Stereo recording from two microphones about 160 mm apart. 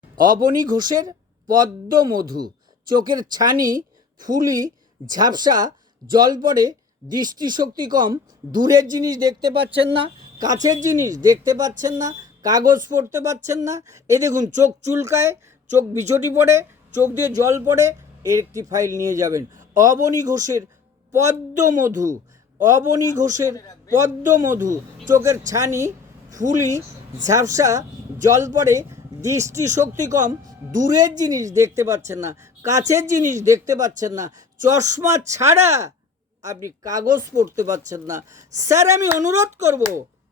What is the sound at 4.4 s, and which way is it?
A woman's voice, 25° right (ahead or behind).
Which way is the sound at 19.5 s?
50° right (ahead or behind).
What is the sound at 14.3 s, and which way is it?
Speech, 50° right (ahead or behind).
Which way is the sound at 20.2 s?
50° right (ahead or behind).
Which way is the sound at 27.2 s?
20° right (ahead or behind).